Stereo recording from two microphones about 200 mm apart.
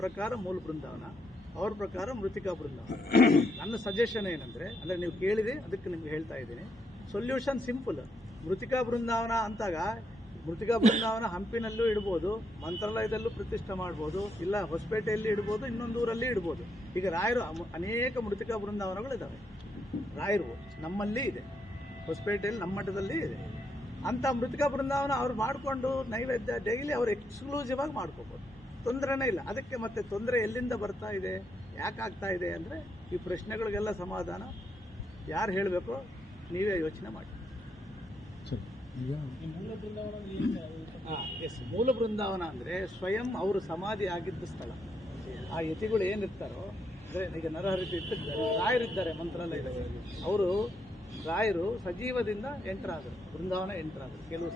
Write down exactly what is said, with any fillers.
ಪ್ರಕಾರ ಮೂಲ ಬೃಂದಾವನ, ಅವ್ರ ಪ್ರಕಾರ ಮೃತಿಕಾ ಬೃಂದಾವನ. ನನ್ನ ಸಜೆಷನ್ ಏನಂದ್ರೆ, ಅಂದ್ರೆ ನೀವು ಕೇಳಿದೆ ಅದಕ್ಕೆ ನಿಮ್ಗೆ ಹೇಳ್ತಾ ಇದ್ದೀನಿ, ಸೊಲ್ಯೂಷನ್ ಸಿಂಪಲ್. ಮೃತಿಕಾ ಬೃಂದಾವನ ಅಂತಾಗ ಮೃತಿಕಾ ಬೃಂದಾವನ ಹಂಪಿನಲ್ಲೂ ಇಡ್ಬೋದು, ಮಂತ್ರಾಲಯದಲ್ಲೂ ಪ್ರತಿಷ್ಠೆ ಮಾಡ್ಬೋದು, ಇಲ್ಲ ಹೊಸಪೇಟೆಯಲ್ಲಿ ಇಡ್ಬೋದು, ಇನ್ನೊಂದು ಊರಲ್ಲಿ ಇಡ್ಬೋದು. ಈಗ ರಾಯರು ಅನೇಕ ಮೃತಿಕಾ ಬೃಂದಾವನಗಳು ಇದಾವೆ. ರಾಯರು ನಮ್ಮಲ್ಲಿ ಇದೆ, ಹೊಸಪೇಟೆಯಲ್ಲಿ ನಮ್ಮ ಮಠದಲ್ಲಿ ಇದೆ. ಅಂತ ಮೃತಿಕಾ ಬೃಂದಾವನ ಅವ್ರು ಮಾಡಿಕೊಂಡು ನೈವೇದ್ಯ ಡೈಲಿ ಅವ್ರು ಎಕ್ಸ್ಕ್ಲೂಸಿವ್ ಆಗಿ ಮಾಡ್ಕೋಬೋದು, ತೊಂದರೆನೇ ಇಲ್ಲ. ಅದಕ್ಕೆ ಮತ್ತೆ ತೊಂದರೆ ಎಲ್ಲಿಂದ ಬರ್ತಾ ಇದೆ, ಯಾಕೆ ಆಗ್ತಾ ಇದೆ ಅಂದರೆ ಈ ಪ್ರಶ್ನೆಗಳಿಗೆಲ್ಲ ಸಮಾಧಾನ ಯಾರು ಹೇಳಬೇಕೋ ನೀವೇ ಯೋಚನೆ ಮಾಡಿ. ಎಸ್, ಮೂಲ ಬೃಂದಾವನ ಅಂದರೆ ಸ್ವಯಂ ಅವರು ಸಮಾಧಿ ಆಗಿದ್ದ ಸ್ಥಳ. ಆ ಯತಿಗಳು ಏನಿರ್ತಾರೋ, ಅಂದರೆ ಈಗ ನರಹರಿ ತೀರ್ಥರಿದ್ದಾರೆ, ರಾಯರಿದ್ದಾರೆ ಮಂತ್ರಾಲಯದಲ್ಲಿ, ಅವರು ರಾಯರು ಸಜೀವದಿಂದ ಎಂಟರ್ ಆದರು, ಬೃಂದಾವನ ಎಂಟರ್ ಆದರು. ಕೆಲವು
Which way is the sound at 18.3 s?
15° left (ahead or behind).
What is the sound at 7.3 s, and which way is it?
Speech, centre (ahead or behind).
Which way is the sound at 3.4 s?
Centre (ahead or behind).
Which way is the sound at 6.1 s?
10° left (ahead or behind).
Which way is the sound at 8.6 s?
15° left (ahead or behind).